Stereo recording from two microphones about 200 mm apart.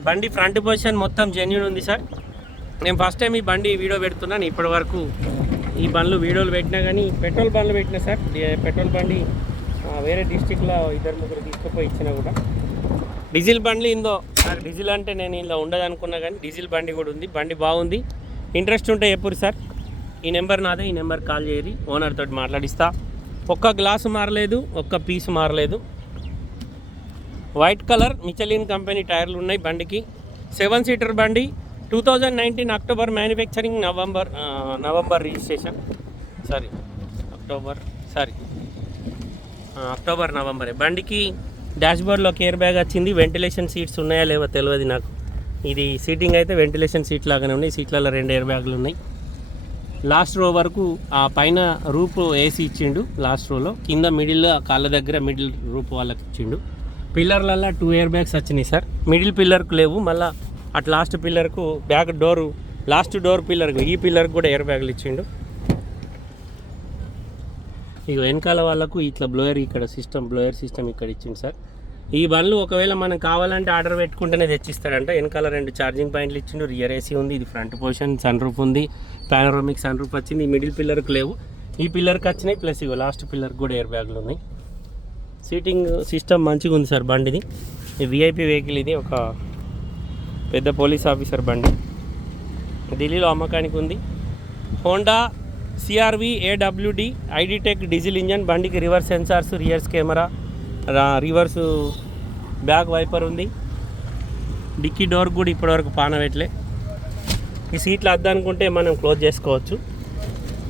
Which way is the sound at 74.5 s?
10° right (ahead or behind).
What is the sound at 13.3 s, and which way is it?
Speech, 5° left (ahead or behind).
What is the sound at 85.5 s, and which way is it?
Speech, 15° left (ahead or behind).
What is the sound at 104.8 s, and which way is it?
Speech, 5° left (ahead or behind).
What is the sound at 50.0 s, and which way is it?
Speech, 20° left (ahead or behind).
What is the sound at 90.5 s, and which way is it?
Speech, centre (ahead or behind).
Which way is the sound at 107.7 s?
15° right (ahead or behind).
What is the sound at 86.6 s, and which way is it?
Speech, 30° right (ahead or behind).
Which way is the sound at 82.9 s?
20° left (ahead or behind).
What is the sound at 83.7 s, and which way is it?
Speech, 10° left (ahead or behind).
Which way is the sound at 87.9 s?
5° right (ahead or behind).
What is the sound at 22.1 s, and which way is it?
Speech, centre (ahead or behind).